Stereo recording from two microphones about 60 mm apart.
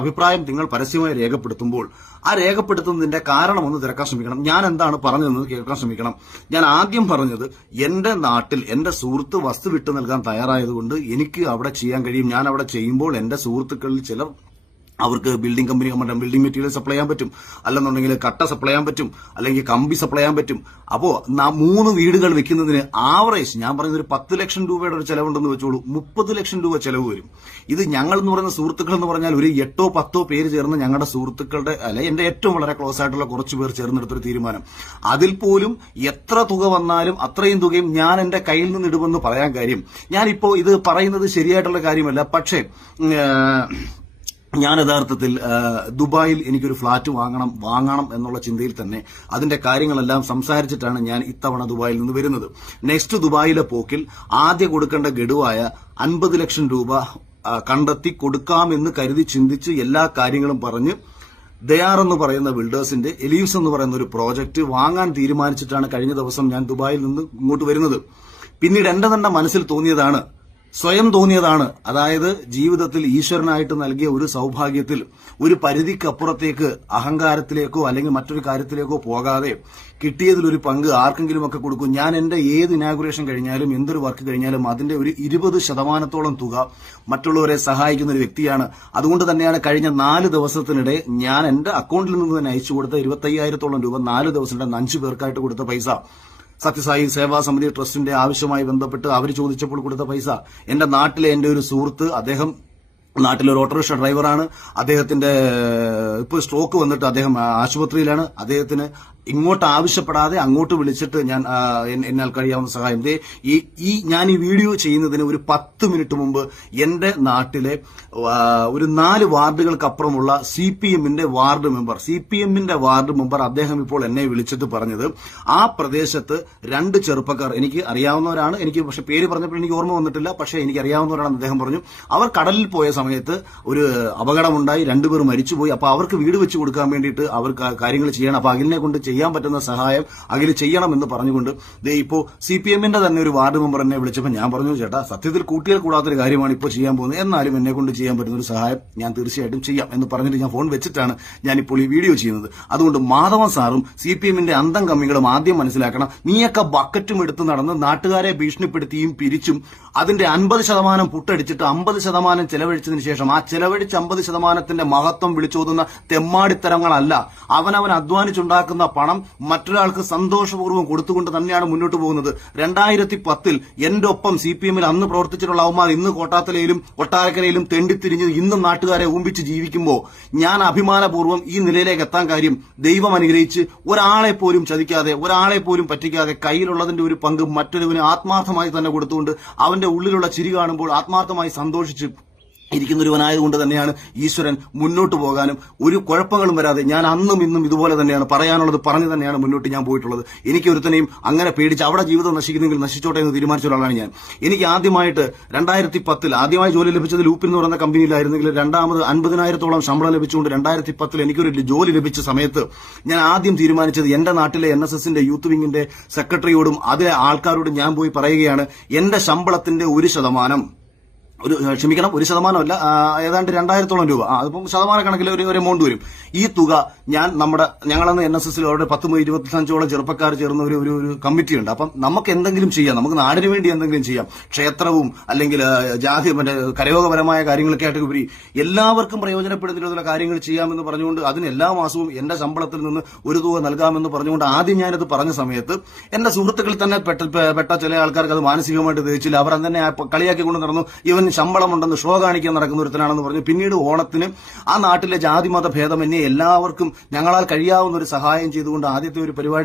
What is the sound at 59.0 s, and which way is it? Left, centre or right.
Speech, right.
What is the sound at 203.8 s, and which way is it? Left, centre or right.
Speech, right.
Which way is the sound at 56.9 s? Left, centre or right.
Right.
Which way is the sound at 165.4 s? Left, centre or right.
Right.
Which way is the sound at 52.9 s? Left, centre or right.
Right.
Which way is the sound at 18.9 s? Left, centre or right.
Right.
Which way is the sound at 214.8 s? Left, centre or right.
Right.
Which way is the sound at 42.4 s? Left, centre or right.
Right.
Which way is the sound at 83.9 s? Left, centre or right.
Right.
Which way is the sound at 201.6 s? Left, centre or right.
Right.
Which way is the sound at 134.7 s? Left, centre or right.
Right.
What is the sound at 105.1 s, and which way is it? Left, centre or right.
Mantra, right.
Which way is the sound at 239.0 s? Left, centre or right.
Right.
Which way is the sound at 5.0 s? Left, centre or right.
Right.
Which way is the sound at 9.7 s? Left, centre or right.
Right.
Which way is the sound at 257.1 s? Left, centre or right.
Right.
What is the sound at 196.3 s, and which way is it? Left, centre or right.
Speech, right.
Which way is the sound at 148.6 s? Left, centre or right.
Right.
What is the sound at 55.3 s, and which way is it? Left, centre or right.
Speech, right.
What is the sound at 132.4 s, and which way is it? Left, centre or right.
A man's voice, right.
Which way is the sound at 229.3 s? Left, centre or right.
Right.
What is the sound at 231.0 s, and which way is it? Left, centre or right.
Speech, right.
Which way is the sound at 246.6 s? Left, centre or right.
Right.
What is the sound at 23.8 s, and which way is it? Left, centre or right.
Speech, right.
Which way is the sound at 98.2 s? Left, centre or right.
Right.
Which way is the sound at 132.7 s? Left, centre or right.
Right.